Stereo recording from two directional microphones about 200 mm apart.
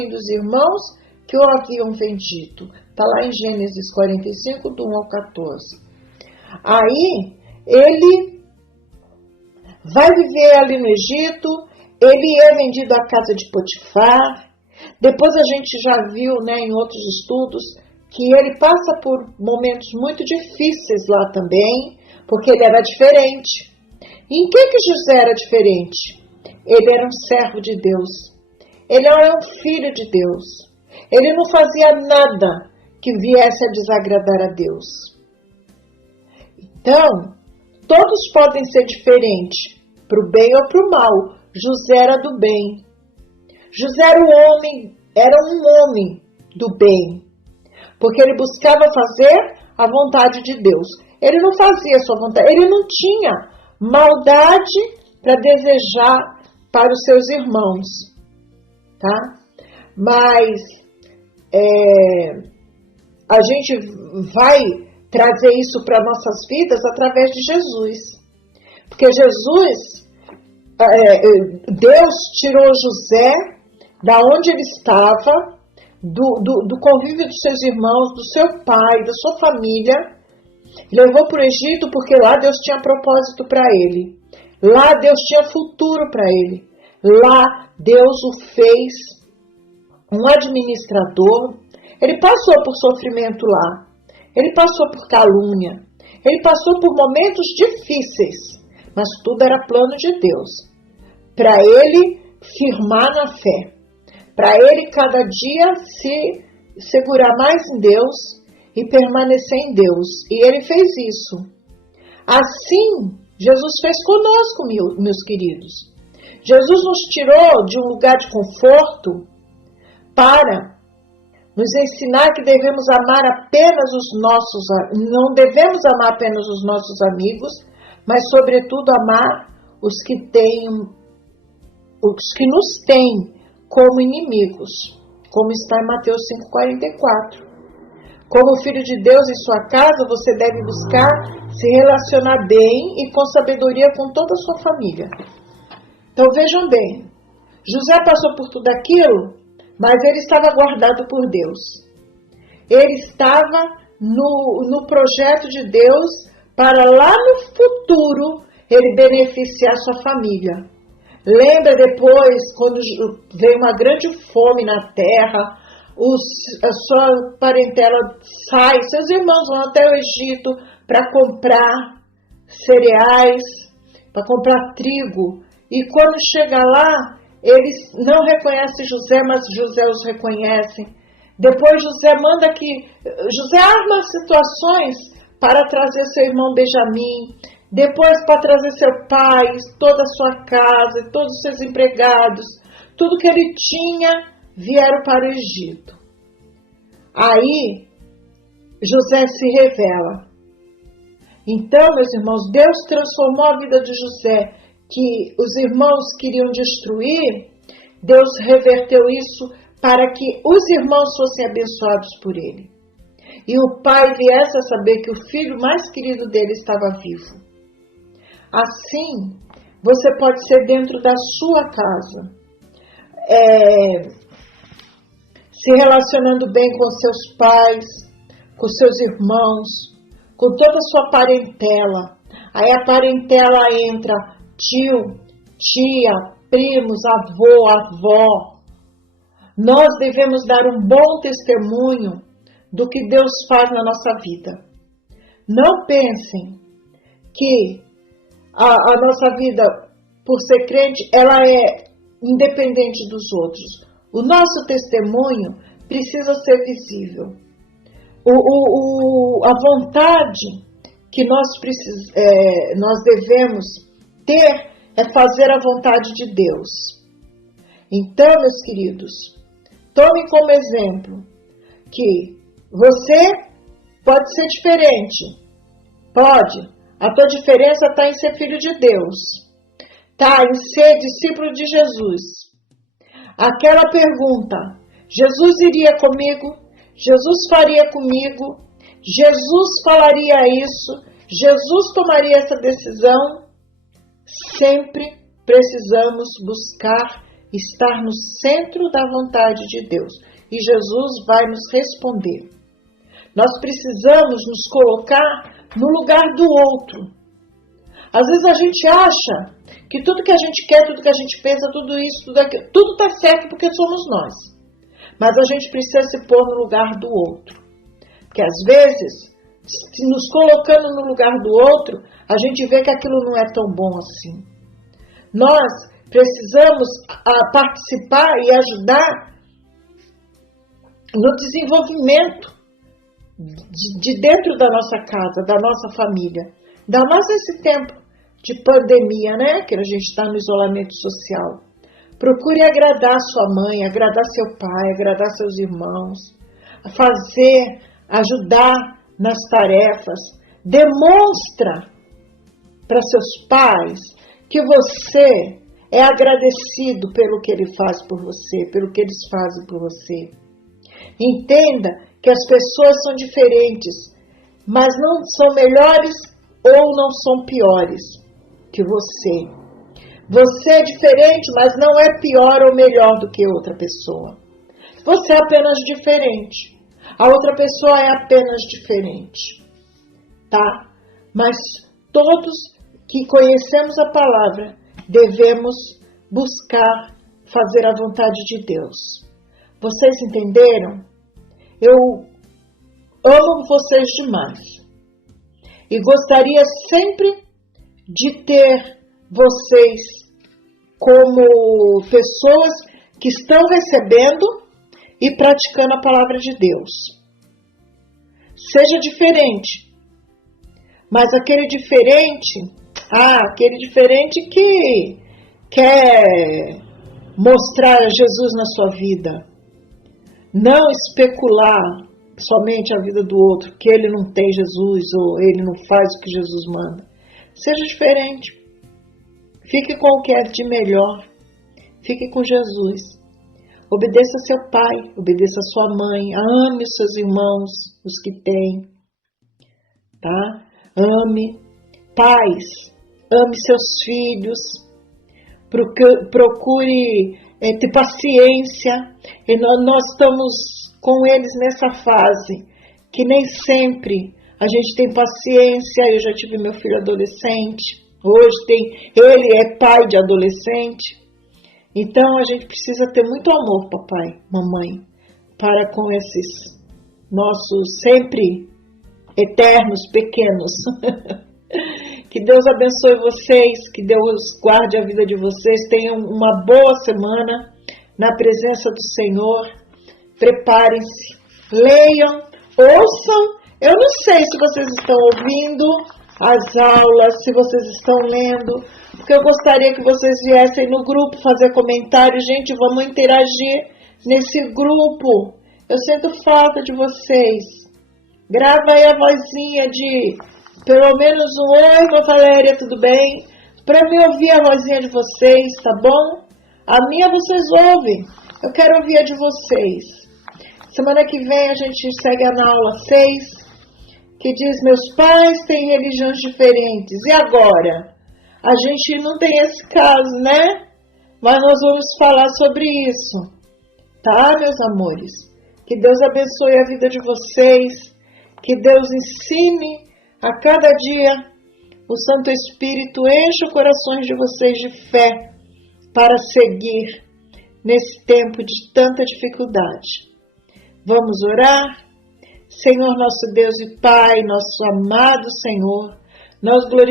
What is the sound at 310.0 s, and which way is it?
A woman's voice, 40° right (ahead or behind).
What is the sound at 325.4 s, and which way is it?
Speech, 45° right (ahead or behind).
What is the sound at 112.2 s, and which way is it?
A woman's voice, 35° right (ahead or behind).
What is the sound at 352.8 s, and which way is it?
Speech, 45° right (ahead or behind).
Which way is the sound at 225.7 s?
45° right (ahead or behind).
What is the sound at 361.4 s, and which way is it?
A woman's voice, 45° right (ahead or behind).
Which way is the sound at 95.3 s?
35° right (ahead or behind).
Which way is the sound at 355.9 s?
40° right (ahead or behind).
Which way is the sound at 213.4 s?
45° right (ahead or behind).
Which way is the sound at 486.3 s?
40° right (ahead or behind).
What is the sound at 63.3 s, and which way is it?
A woman's voice, 40° right (ahead or behind).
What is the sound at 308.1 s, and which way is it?
Speech, 45° right (ahead or behind).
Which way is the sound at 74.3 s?
40° right (ahead or behind).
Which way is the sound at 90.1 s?
35° right (ahead or behind).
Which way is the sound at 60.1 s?
40° right (ahead or behind).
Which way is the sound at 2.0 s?
45° right (ahead or behind).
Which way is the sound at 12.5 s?
40° right (ahead or behind).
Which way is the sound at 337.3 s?
45° right (ahead or behind).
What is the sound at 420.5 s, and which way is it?
A woman's voice, 30° right (ahead or behind).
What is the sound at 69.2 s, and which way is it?
A woman's voice, 40° right (ahead or behind).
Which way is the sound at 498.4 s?
40° right (ahead or behind).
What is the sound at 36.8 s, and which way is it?
A woman's voice, 40° right (ahead or behind).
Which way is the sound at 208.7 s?
45° right (ahead or behind).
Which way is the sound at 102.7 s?
40° right (ahead or behind).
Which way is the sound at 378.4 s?
20° right (ahead or behind).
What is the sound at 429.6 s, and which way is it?
A woman's voice, 35° right (ahead or behind).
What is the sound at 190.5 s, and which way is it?
Speech, 45° right (ahead or behind).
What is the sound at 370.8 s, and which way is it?
A woman's voice, 45° right (ahead or behind).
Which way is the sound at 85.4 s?
40° right (ahead or behind).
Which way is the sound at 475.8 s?
35° right (ahead or behind).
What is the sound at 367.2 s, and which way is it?
A woman's voice, 40° right (ahead or behind).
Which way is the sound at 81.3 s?
35° right (ahead or behind).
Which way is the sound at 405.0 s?
35° right (ahead or behind).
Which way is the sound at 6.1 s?
40° right (ahead or behind).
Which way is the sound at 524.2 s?
40° right (ahead or behind).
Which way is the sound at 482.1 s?
40° right (ahead or behind).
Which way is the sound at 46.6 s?
40° right (ahead or behind).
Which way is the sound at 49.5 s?
35° right (ahead or behind).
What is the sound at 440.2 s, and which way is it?
A woman's voice, 30° right (ahead or behind).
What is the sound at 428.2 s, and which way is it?
Speech, 35° right (ahead or behind).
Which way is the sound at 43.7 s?
35° right (ahead or behind).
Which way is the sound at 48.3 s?
35° right (ahead or behind).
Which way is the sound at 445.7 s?
35° right (ahead or behind).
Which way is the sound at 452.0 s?
35° right (ahead or behind).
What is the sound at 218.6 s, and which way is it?
A woman's voice, 45° right (ahead or behind).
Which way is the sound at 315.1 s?
40° right (ahead or behind).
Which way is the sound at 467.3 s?
35° right (ahead or behind).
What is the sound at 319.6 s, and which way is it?
Speech, 40° right (ahead or behind).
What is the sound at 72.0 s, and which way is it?
A woman's voice, 40° right (ahead or behind).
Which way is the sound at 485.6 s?
40° right (ahead or behind).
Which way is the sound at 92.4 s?
35° right (ahead or behind).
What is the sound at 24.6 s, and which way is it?
A woman's voice, 35° right (ahead or behind).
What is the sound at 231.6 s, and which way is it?
A woman's voice, 45° right (ahead or behind).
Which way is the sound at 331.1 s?
40° right (ahead or behind).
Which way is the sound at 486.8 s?
40° right (ahead or behind).